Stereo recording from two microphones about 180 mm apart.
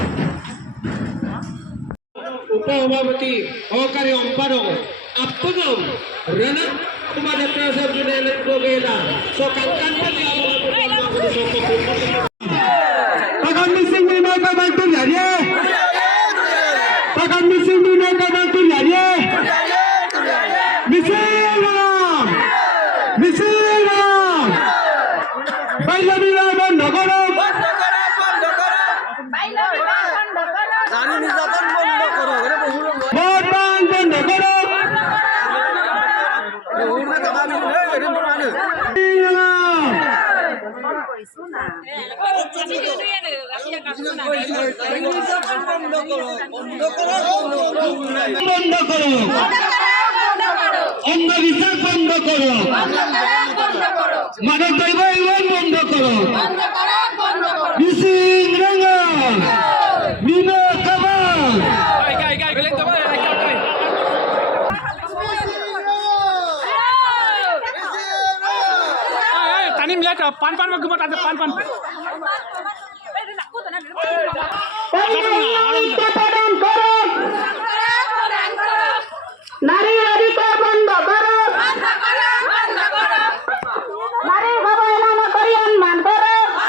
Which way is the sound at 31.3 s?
90° right.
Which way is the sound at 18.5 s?
40° right (ahead or behind).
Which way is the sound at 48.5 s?
35° right (ahead or behind).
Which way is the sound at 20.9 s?
40° right (ahead or behind).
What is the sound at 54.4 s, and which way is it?
A man's voice, 45° right (ahead or behind).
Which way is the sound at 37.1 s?
90° right.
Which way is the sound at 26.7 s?
40° right (ahead or behind).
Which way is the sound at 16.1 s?
70° right (ahead or behind).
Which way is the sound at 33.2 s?
40° right (ahead or behind).